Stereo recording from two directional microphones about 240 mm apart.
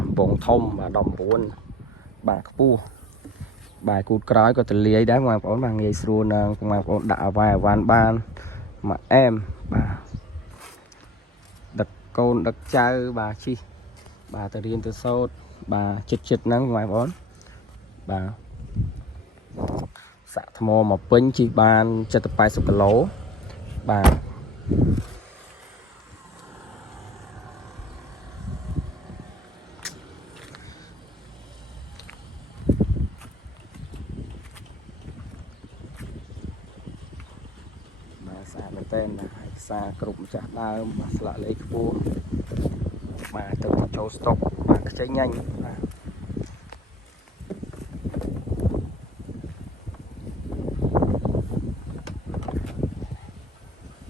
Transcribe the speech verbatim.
bồn thông và đồng buôn bà pu bài cút cõi có thể lấy đá ngoài có bằng nghề xuân ngoài có đã vài vạn ban mà em bà đặt con đặt chơi bà chi bà từ riêng từ sâu bà chật chật nắng ngoài bón bà sạ thô mà pin chi ban chật tập bài sụp lỗ bà tên là xa cụm chặt đa mà lại lấy vua mà từ chỗ stop và cháy nhanh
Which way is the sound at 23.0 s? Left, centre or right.
Centre.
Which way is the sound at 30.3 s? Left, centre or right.
Centre.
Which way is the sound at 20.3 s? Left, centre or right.
Centre.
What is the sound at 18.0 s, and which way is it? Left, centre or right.
Speech, centre.